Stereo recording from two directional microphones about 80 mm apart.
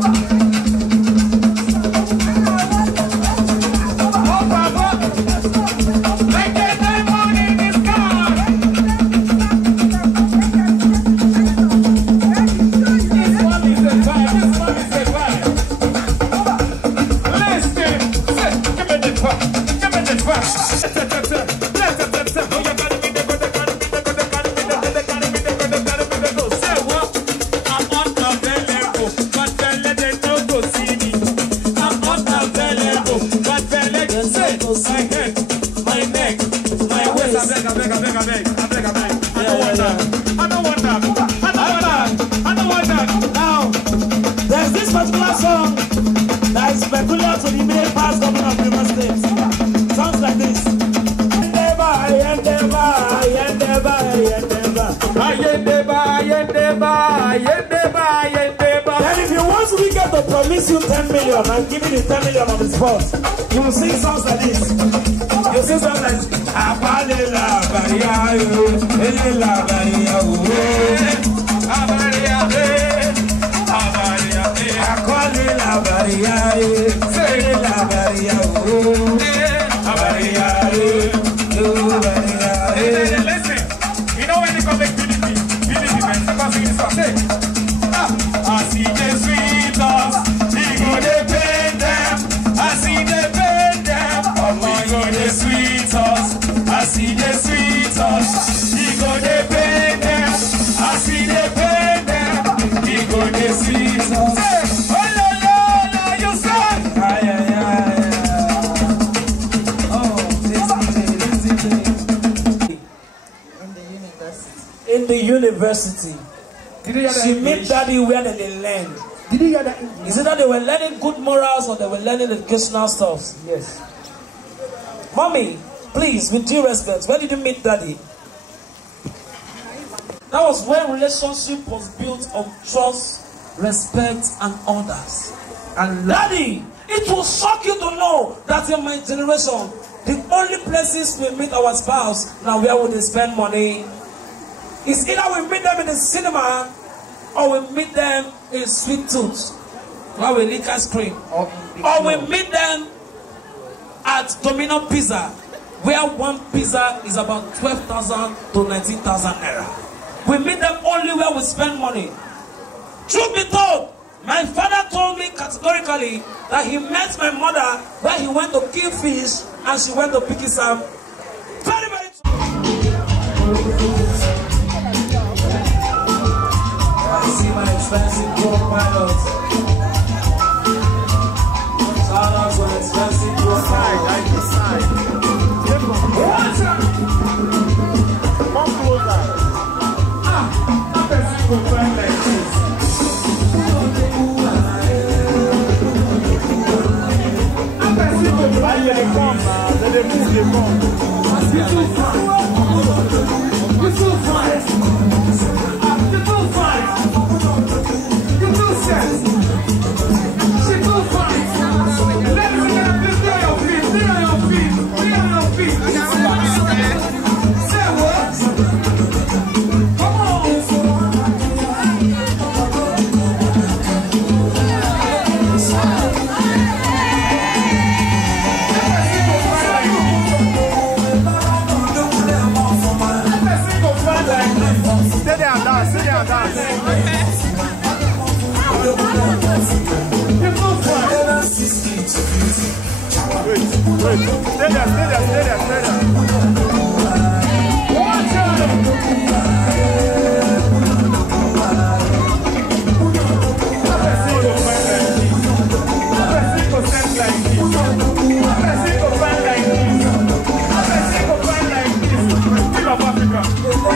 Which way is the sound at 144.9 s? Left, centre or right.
Right.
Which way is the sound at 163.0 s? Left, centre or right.
Centre.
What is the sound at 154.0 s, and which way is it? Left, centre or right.
A man's voice, centre.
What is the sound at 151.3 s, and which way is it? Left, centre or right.
A man's voice, centre.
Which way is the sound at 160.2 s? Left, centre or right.
Right.